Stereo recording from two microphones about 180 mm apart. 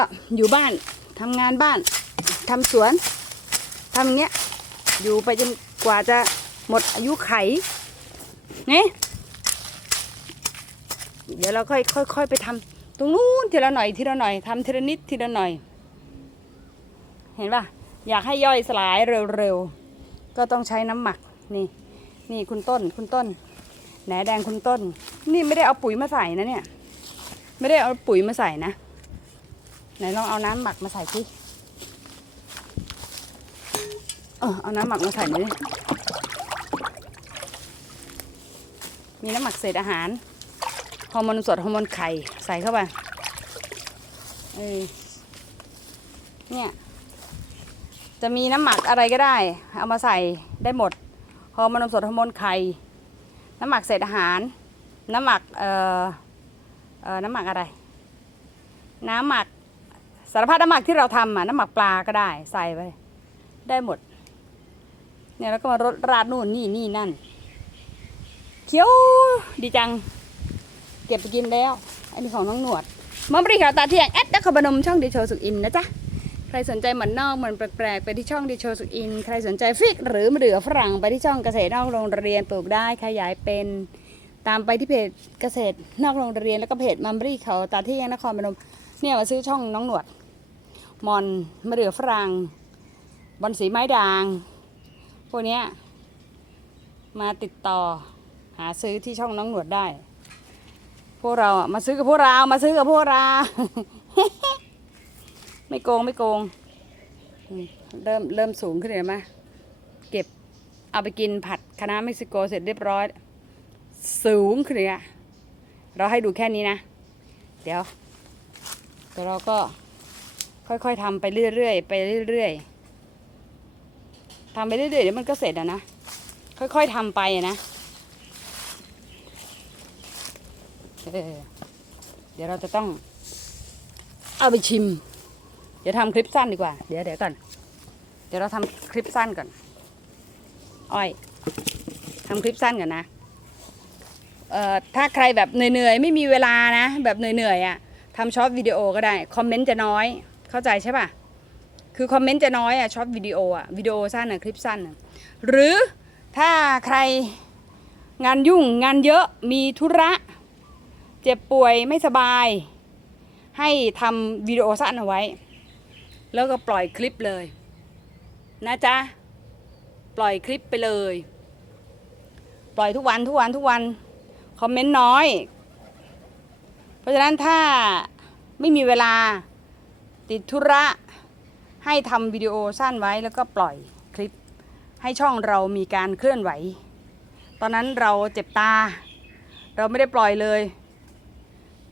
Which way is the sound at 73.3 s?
10° left (ahead or behind).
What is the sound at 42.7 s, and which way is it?
Trickle, 5° right (ahead or behind).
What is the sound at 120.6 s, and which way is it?
Speech, 15° right (ahead or behind).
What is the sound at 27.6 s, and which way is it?
Speech, 5° left (ahead or behind).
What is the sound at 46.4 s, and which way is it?
Speech, 25° left (ahead or behind).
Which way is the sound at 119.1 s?
20° right (ahead or behind).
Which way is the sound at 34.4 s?
20° left (ahead or behind).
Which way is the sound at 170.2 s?
Centre (ahead or behind).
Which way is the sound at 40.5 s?
Centre (ahead or behind).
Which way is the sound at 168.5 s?
Centre (ahead or behind).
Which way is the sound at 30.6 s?
25° left (ahead or behind).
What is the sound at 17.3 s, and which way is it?
Speech, 10° left (ahead or behind).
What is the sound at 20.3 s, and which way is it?
Speech, 25° left (ahead or behind).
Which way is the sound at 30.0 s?
10° left (ahead or behind).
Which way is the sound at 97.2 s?
30° right (ahead or behind).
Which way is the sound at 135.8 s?
10° right (ahead or behind).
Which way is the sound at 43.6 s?
5° left (ahead or behind).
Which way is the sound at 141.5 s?
40° left (ahead or behind).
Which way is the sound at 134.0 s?
25° right (ahead or behind).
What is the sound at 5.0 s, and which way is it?
Speech, 15° left (ahead or behind).